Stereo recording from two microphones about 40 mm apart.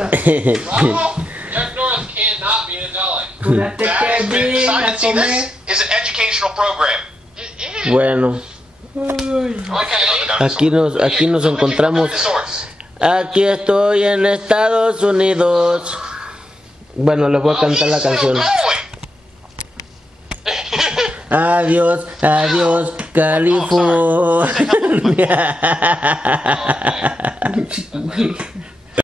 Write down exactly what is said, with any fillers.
Well, Jack Norris cannot be an adult. That has been decided. See, this is an educational program. It is. Bueno. Aquí nos, aquí nos encontramos. Aquí estoy en Estados Unidos. Bueno, les voy a cantar la canción. Adiós, adiós, California.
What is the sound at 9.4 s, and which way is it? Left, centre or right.
Speech, centre.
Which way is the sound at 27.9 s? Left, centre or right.
Centre.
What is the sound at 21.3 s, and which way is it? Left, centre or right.
Speech, right.